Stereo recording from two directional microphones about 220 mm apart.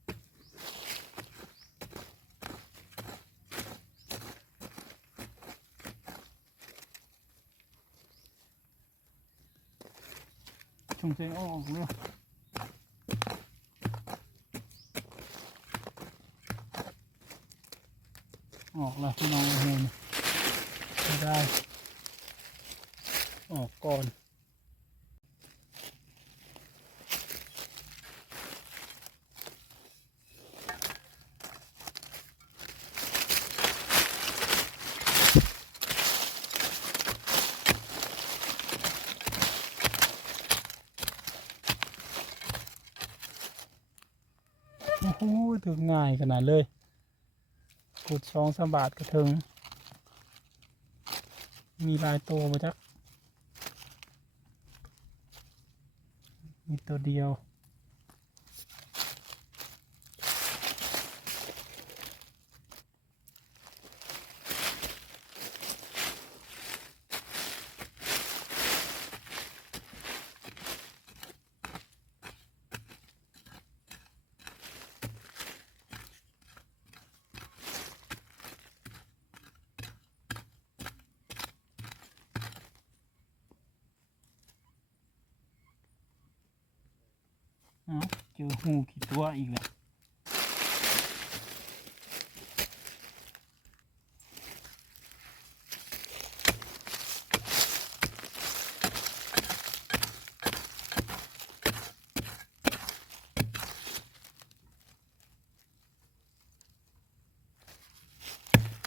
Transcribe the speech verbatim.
trồng sen o cũng được. Ngọt làพี่น้องเห็นไม่ได้ออกก่อนโอ้โหถึงง่ายขนาดเลยขุดสองสามบาทก็ถึงมีลายโตมาจักมีตัวเดียวเจอหูกี่ตัวอีกแล้ว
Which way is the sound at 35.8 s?
25° right (ahead or behind).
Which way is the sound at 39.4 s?
25° right (ahead or behind).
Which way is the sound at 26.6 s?
35° right (ahead or behind).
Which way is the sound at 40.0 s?
25° right (ahead or behind).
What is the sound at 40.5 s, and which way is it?
Crumpling, 10° right (ahead or behind).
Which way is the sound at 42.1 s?
25° right (ahead or behind).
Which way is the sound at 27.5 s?
25° right (ahead or behind).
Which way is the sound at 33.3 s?
40° right (ahead or behind).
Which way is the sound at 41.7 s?
5° right (ahead or behind).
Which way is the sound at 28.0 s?
5° right (ahead or behind).